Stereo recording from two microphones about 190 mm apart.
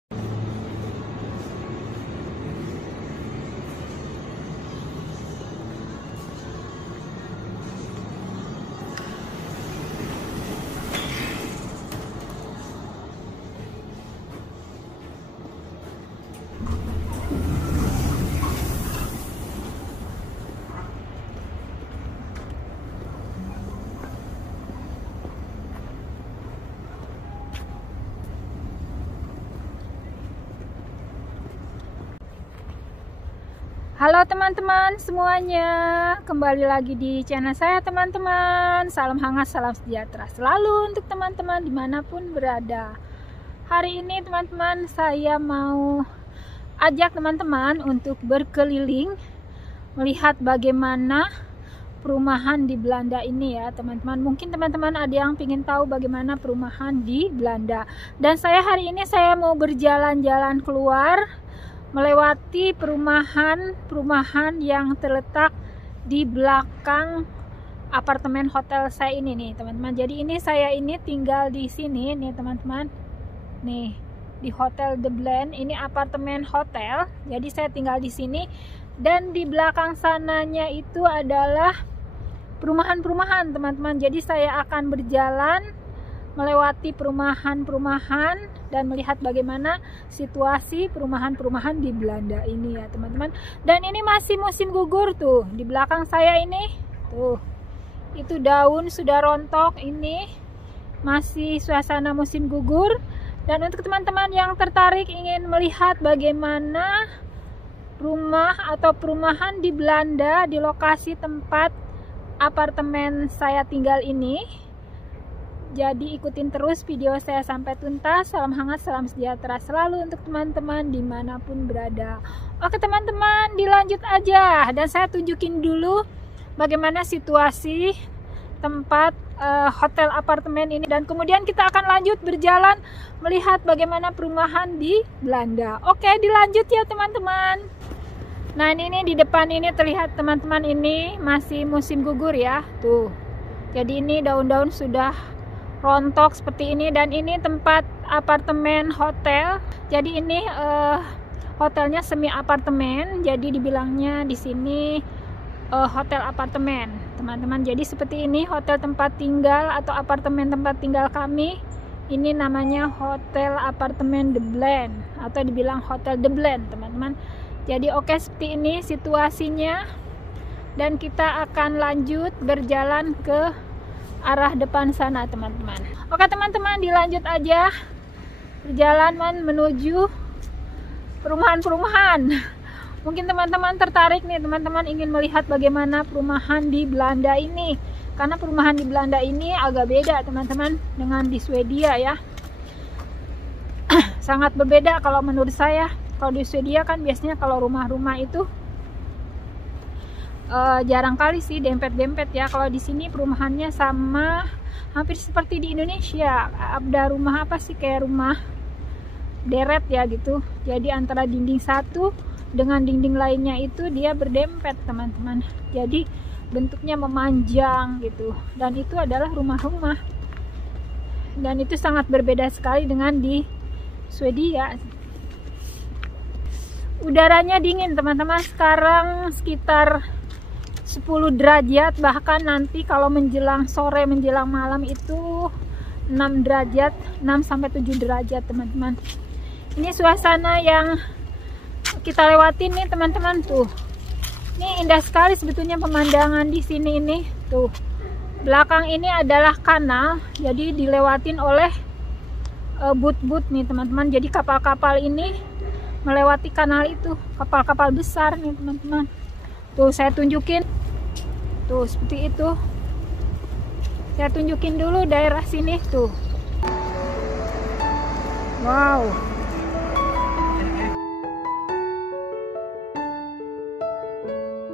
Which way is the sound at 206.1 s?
5° right (ahead or behind).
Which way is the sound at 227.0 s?
5° right (ahead or behind).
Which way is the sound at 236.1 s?
5° right (ahead or behind).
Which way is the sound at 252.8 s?
Centre (ahead or behind).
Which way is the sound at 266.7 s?
20° left (ahead or behind).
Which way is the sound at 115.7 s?
5° right (ahead or behind).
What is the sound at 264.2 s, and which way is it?
Speech, centre (ahead or behind).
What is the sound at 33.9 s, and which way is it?
Speech, 5° right (ahead or behind).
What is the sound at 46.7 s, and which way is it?
A woman's voice, 5° right (ahead or behind).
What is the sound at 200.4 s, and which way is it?
A woman's voice, 5° right (ahead or behind).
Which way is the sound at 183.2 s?
Centre (ahead or behind).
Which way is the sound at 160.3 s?
Centre (ahead or behind).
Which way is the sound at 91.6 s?
5° right (ahead or behind).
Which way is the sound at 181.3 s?
Centre (ahead or behind).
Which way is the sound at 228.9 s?
10° right (ahead or behind).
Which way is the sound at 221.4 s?
5° right (ahead or behind).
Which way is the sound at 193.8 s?
5° right (ahead or behind).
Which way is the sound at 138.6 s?
Centre (ahead or behind).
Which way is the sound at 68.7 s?
Centre (ahead or behind).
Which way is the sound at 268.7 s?
Centre (ahead or behind).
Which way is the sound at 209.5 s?
5° right (ahead or behind).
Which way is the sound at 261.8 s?
Centre (ahead or behind).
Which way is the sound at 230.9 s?
5° right (ahead or behind).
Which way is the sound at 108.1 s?
5° right (ahead or behind).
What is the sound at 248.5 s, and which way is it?
Speech, centre (ahead or behind).